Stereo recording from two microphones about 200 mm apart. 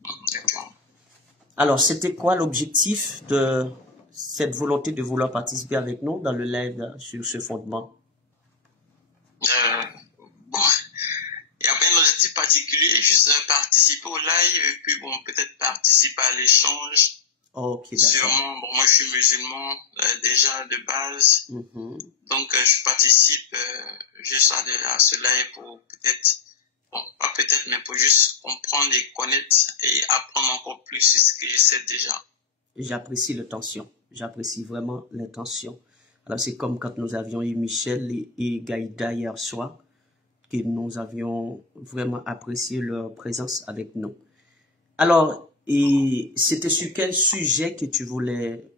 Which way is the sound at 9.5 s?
15° right (ahead or behind).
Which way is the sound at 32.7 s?
5° right (ahead or behind).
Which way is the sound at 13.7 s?
10° left (ahead or behind).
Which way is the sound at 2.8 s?
5° right (ahead or behind).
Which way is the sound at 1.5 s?
Centre (ahead or behind).